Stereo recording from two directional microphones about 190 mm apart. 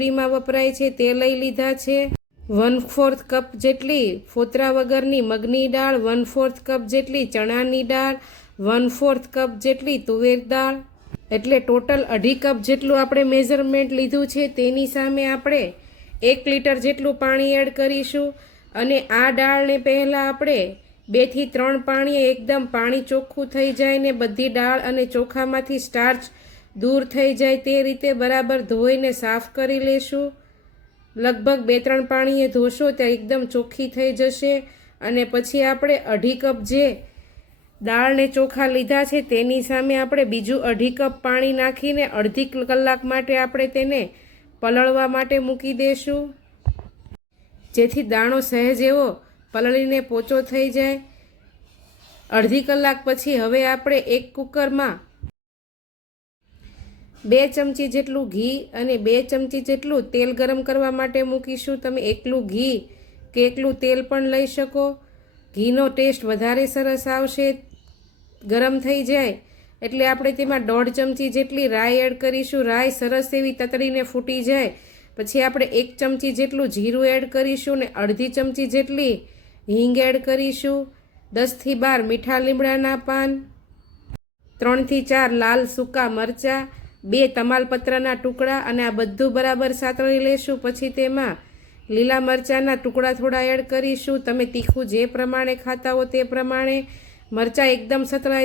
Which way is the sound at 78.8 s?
15° left (ahead or behind).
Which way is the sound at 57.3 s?
15° left (ahead or behind).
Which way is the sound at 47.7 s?
15° left (ahead or behind).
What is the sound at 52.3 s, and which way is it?
Speech, 15° left (ahead or behind).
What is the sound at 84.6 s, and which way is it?
Speech, 10° left (ahead or behind).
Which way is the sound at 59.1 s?
15° left (ahead or behind).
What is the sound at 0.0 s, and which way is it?
A woman's voice, 15° left (ahead or behind).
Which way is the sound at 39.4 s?
10° left (ahead or behind).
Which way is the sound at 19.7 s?
15° left (ahead or behind).